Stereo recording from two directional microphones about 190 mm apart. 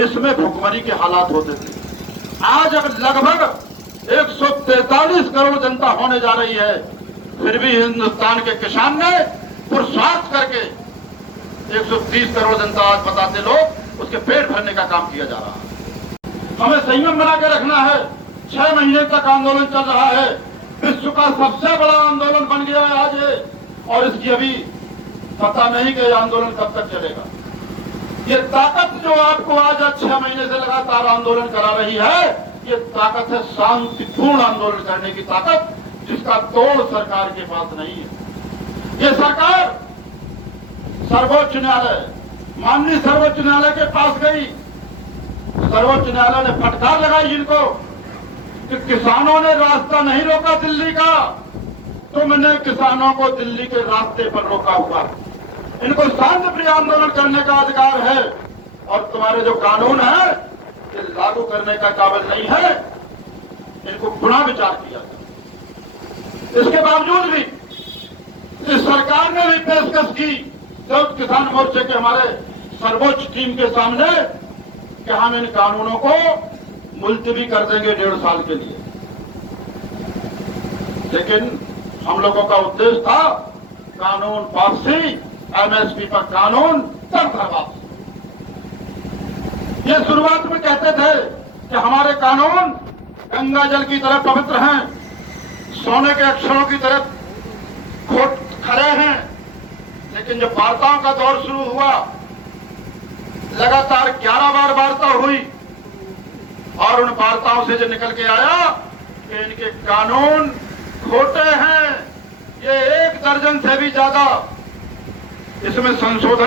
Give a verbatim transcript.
इसमें भुखमरी के हालात होते थे। आज अगर लगभग एक सौ तैतालीस करोड़ जनता होने जा रही है, फिर भी हिंदुस्तान के किसान ने पुरुषार्थ करके एक सौ तीस करोड़ जनता आज बताते लोग उसके पेट भरने का काम किया जा रहा है। हमें संयम बना के रखना है। छह महीने तक आंदोलन चल रहा है, विश्व का सबसे बड़ा आंदोलन बन गया है आज ये, और इसकी अभी पता नहीं कि आंदोलन कब तक चलेगा। ये ताकत जो आपको आज छह महीने से लगातार आंदोलन करा रही है, ये ताकत है शांतिपूर्ण आंदोलन करने की ताकत, जिसका तोड़ सरकार के पास नहीं है। ये सरकार सर्वोच्च न्यायालय, माननीय सर्वोच्च न्यायालय के पास गई। सर्वोच्च न्यायालय ने फटकार लगाई इनको कि किसानों ने रास्ता नहीं रोका दिल्ली का, तुमने किसानों को दिल्ली के रास्ते पर रोका हुआ। इनको शांतिप्रिय आंदोलन करने का अधिकार है, और तुम्हारे जो कानून है ये लागू करने का काबिल नहीं है, इनको पुनः विचार किया जाए। इसके बावजूद भी इस सरकार ने भी पेशकश की संयुक्त किसान मोर्चे के हमारे सर्वोच्च टीम के सामने कि हम इन कानूनों को मुलतवी कर देंगे डेढ़ साल के लिए। लेकिन हम लोगों का उद्देश्य था कानून वापसी, एमएसपी पर कानून तब था वापसी। ये शुरुआत में कहते थे कि हमारे कानून गंगा जल की तरह पवित्र हैं, सोने के अक्षरों की तरह खोट खरे हैं। लेकिन जब वार्ताओं का दौर शुरू हुआ, लगातार ग्यारह बार वार्ता हुई, और उन वार्ताओं से जो निकल के आया कि इनके कानून खोटे हैं, ये एक दर्जन से भी ज्यादा इसमें संशोधन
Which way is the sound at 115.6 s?
30° left (ahead or behind).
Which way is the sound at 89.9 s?
35° left (ahead or behind).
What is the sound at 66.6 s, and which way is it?
A man's voice, 30° left (ahead or behind).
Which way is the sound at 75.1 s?
30° left (ahead or behind).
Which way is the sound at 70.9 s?
30° left (ahead or behind).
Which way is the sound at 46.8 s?
35° left (ahead or behind).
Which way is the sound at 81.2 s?
30° left (ahead or behind).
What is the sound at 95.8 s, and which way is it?
A man's voice, 35° left (ahead or behind).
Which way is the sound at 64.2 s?
30° left (ahead or behind).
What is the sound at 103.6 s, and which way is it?
A man's voice, 30° left (ahead or behind).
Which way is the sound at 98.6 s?
35° left (ahead or behind).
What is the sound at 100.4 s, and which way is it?
A man's voice, 35° left (ahead or behind).